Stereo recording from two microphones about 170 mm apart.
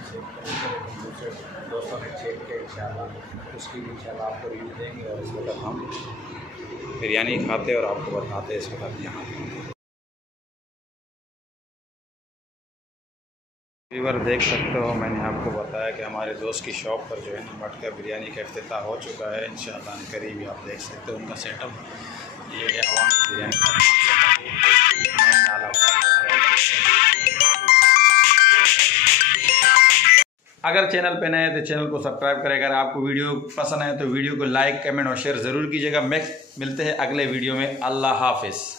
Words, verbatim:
दूसरे दोस्तों ने चेक किया इंशाल्लाह, उसकी भी इंशाल्लाह आपको रिव्यू देंगे। और इस वक्त हम बिरयानी खाते और आपको बताते इस वक्त यहाँ व्यूअर देख सकते हो। मैंने आपको बताया कि हमारे दोस्त की शॉप पर जो है ना मटका बिरयानी का इफ्तिताह हो चुका है इंशाल्लाह करीब। आप देख सकते हो उनका सेटअप ये है। अवाम बिरयानी अगर चैनल पे नए हैं तो चैनल को सब्सक्राइब करें। अगर आपको वीडियो पसंद आए तो वीडियो को लाइक कमेंट और शेयर ज़रूर कीजिएगा। नेक्स्ट मिलते हैं अगले वीडियो में। अल्लाह हाफिज़।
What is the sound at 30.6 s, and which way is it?
A man's voice, 5° right (ahead or behind).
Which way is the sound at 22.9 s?
65° left (ahead or behind).